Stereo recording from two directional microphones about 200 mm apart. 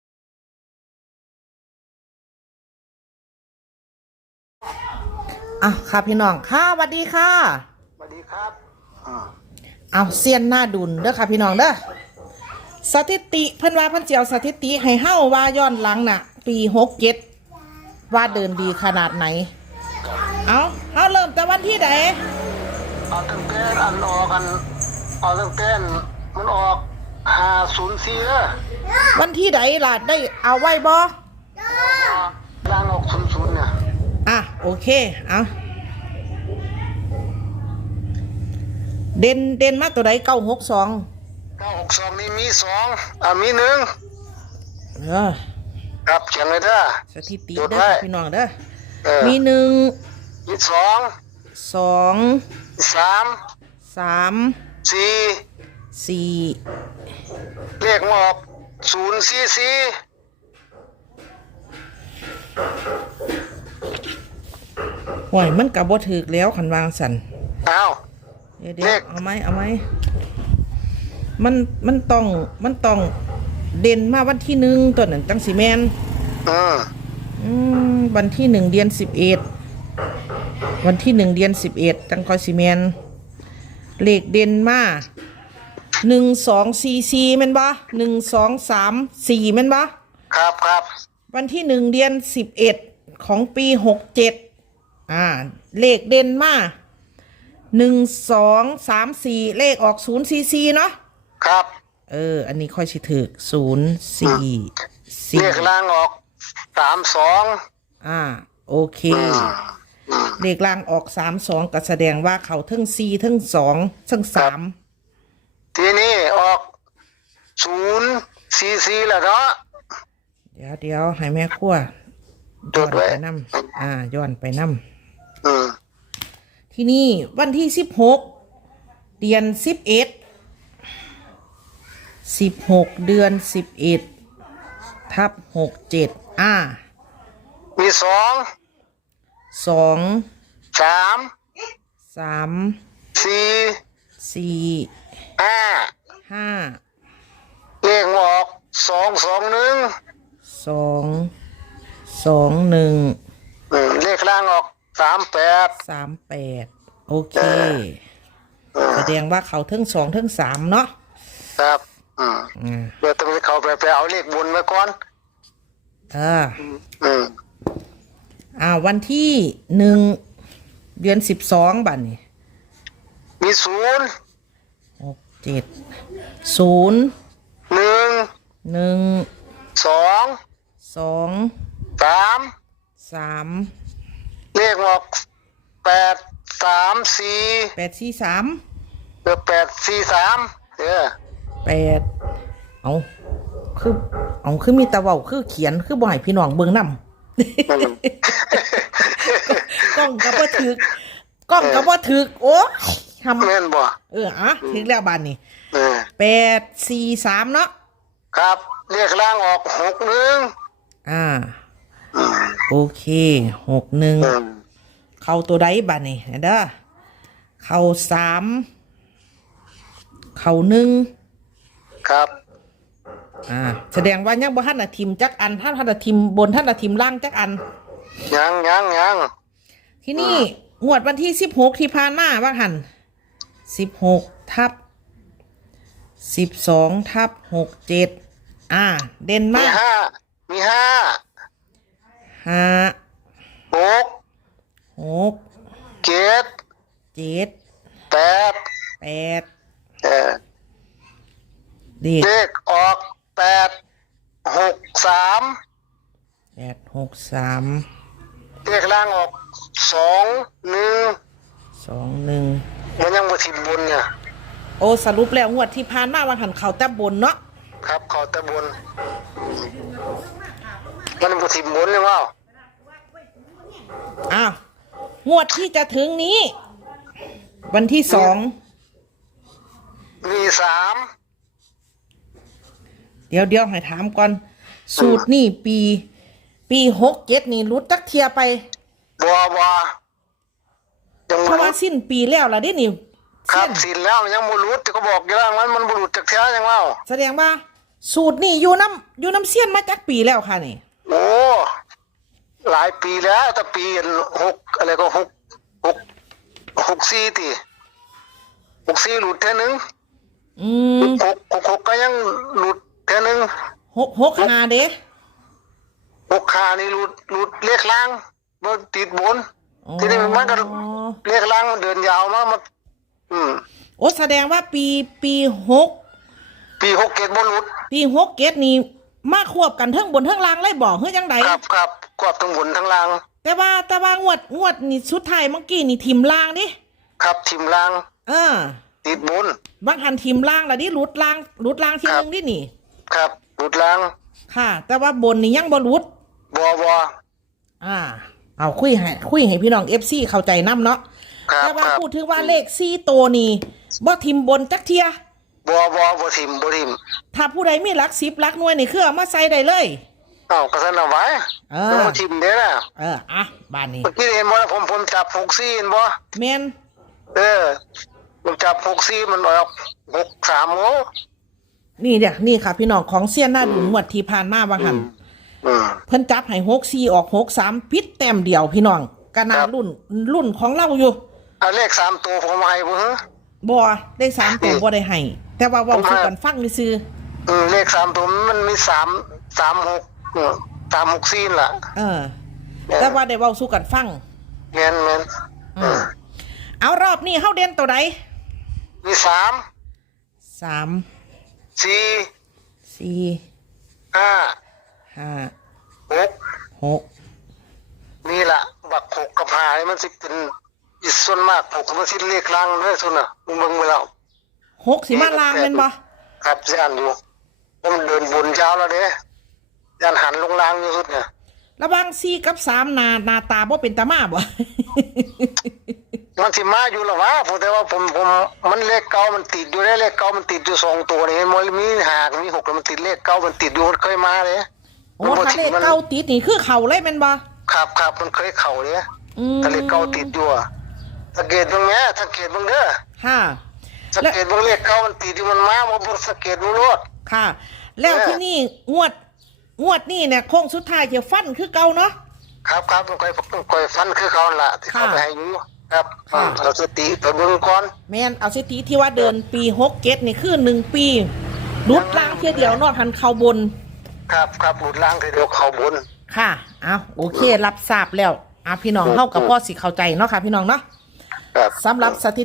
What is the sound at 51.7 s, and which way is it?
Speech, 50° right (ahead or behind).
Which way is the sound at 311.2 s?
60° left (ahead or behind).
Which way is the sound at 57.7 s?
60° left (ahead or behind).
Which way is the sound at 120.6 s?
40° right (ahead or behind).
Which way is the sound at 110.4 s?
40° right (ahead or behind).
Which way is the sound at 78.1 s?
50° right (ahead or behind).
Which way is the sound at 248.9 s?
35° right (ahead or behind).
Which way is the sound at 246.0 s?
65° left (ahead or behind).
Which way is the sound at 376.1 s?
30° right (ahead or behind).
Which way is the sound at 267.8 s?
60° left (ahead or behind).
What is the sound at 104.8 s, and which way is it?
A man's voice, 65° left (ahead or behind).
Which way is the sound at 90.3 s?
60° left (ahead or behind).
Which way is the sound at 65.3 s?
40° right (ahead or behind).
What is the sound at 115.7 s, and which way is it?
Speech, 60° left (ahead or behind).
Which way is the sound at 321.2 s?
60° left (ahead or behind).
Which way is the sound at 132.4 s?
60° right (ahead or behind).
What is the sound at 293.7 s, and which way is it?
Speech, 60° left (ahead or behind).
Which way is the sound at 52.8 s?
60° left (ahead or behind).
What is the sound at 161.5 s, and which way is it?
Speech, 60° left (ahead or behind).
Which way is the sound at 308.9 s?
60° left (ahead or behind).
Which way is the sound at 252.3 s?
60° left (ahead or behind).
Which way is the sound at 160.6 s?
40° right (ahead or behind).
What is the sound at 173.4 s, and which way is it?
Speech, 65° left (ahead or behind).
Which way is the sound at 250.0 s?
60° left (ahead or behind).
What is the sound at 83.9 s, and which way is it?
A woman's voice, 50° right (ahead or behind).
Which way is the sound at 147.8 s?
60° left (ahead or behind).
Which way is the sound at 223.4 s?
40° right (ahead or behind).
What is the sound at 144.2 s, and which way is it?
Speech, 45° right (ahead or behind).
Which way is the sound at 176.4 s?
50° right (ahead or behind).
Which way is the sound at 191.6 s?
40° right (ahead or behind).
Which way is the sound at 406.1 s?
60° left (ahead or behind).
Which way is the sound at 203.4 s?
60° left (ahead or behind).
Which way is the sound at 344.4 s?
35° right (ahead or behind).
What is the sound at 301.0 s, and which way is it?
Speech, 60° left (ahead or behind).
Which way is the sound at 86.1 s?
35° right (ahead or behind).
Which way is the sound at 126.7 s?
45° right (ahead or behind).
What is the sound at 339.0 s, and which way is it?
Speech, 60° left (ahead or behind).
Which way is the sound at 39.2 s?
35° right (ahead or behind).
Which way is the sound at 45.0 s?
20° right (ahead or behind).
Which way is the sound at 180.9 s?
45° right (ahead or behind).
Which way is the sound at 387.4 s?
60° left (ahead or behind).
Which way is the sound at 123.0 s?
60° left (ahead or behind).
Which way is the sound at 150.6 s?
45° right (ahead or behind).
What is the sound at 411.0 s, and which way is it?
Speech, 65° left (ahead or behind).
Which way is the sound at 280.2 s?
60° left (ahead or behind).